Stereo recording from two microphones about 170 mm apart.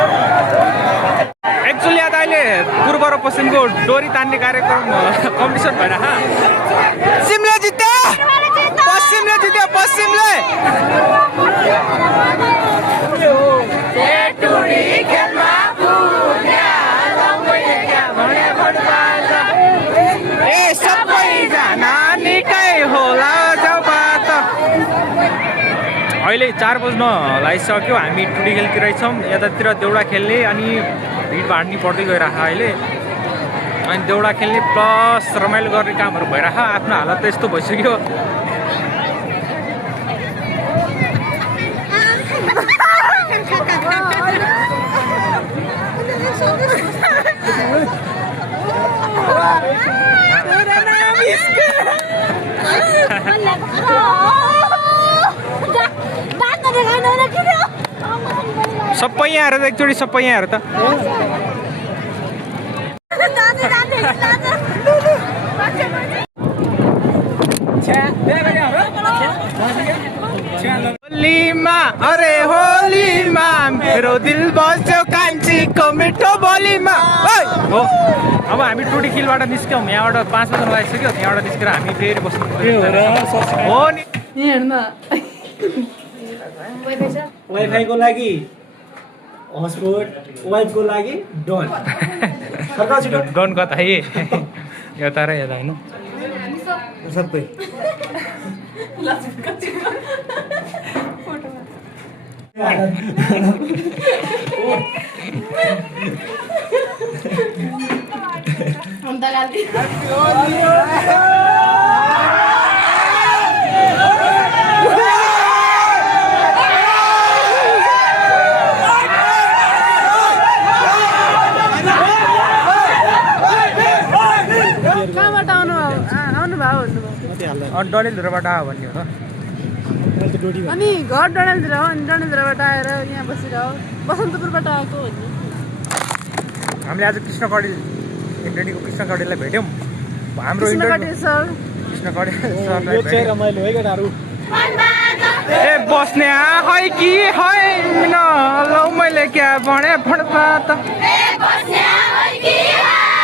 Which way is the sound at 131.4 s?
15° left (ahead or behind).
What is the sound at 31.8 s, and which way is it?
Speech, centre (ahead or behind).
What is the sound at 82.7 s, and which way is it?
Speech, 90° left.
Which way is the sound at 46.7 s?
90° right.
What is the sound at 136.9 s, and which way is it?
Speech, 20° right (ahead or behind).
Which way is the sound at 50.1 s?
65° left (ahead or behind).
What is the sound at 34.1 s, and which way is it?
Speech, centre (ahead or behind).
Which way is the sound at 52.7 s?
60° right (ahead or behind).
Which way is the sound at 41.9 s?
85° right.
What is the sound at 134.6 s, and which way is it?
Speech, 30° left (ahead or behind).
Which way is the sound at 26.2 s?
Centre (ahead or behind).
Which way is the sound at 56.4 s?
15° right (ahead or behind).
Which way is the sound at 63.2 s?
20° right (ahead or behind).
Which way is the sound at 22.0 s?
10° right (ahead or behind).